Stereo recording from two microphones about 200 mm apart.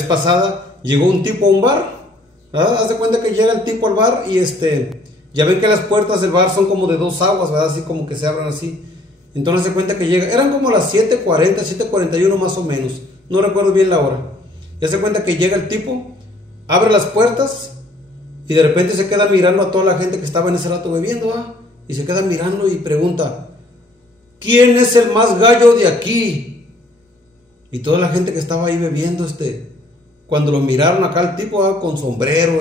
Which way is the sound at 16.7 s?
20° right (ahead or behind).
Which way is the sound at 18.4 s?
25° right (ahead or behind).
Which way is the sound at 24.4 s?
25° right (ahead or behind).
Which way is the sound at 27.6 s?
25° right (ahead or behind).